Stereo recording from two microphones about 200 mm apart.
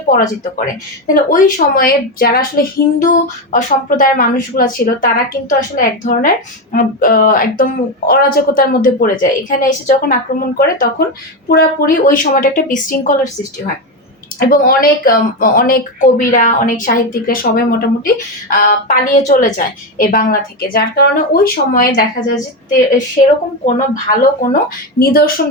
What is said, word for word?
পরাজিত করে। তাহলে ওই সময়ে যারা আসলে হিন্দু সম্প্রদায়ের মানুষগুলো ছিল তারা কিন্তু আসলে এক ধরনের একদম অরাজকতার মধ্যে পড়ে যায়। এখানে এসে যখন আক্রমণ করে তখন পুরাপুরি ওই সময়টা একটা বিশৃঙ্খলার সৃষ্টি হয় এবং অনেক অনেক কবিরা অনেক সাহিত্যিকরা সবাই মোটামুটি পালিয়ে চলে যায় এই বাংলা থেকে, যার কারণে ওই সময়ে দেখা যায় যে সেরকম কোনো ভালো কোনো নিদর্শন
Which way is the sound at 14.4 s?
45° left (ahead or behind).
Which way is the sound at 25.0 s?
50° left (ahead or behind).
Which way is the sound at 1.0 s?
45° left (ahead or behind).